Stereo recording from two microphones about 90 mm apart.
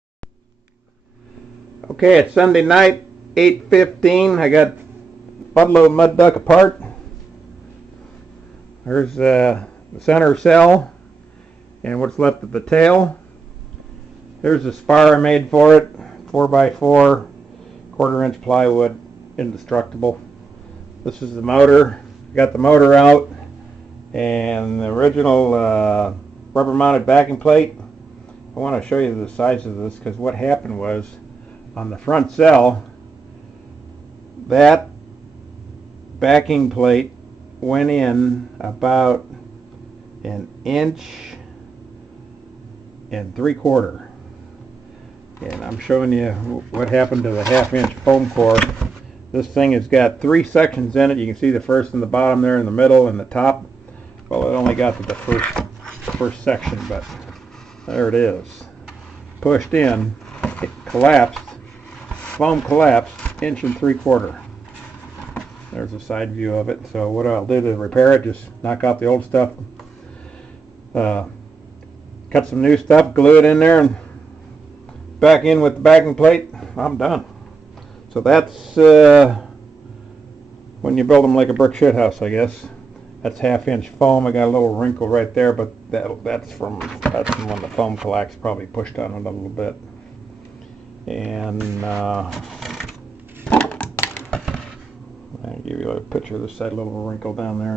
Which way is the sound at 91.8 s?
15° left (ahead or behind).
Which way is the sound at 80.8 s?
5° left (ahead or behind).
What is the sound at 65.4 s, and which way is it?
Speech, 10° left (ahead or behind).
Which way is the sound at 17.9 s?
10° left (ahead or behind).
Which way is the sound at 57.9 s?
10° left (ahead or behind).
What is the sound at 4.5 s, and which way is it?
Speech, 5° right (ahead or behind).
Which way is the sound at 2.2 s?
5° right (ahead or behind).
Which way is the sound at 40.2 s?
Centre (ahead or behind).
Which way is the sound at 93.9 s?
30° left (ahead or behind).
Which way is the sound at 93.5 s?
15° left (ahead or behind).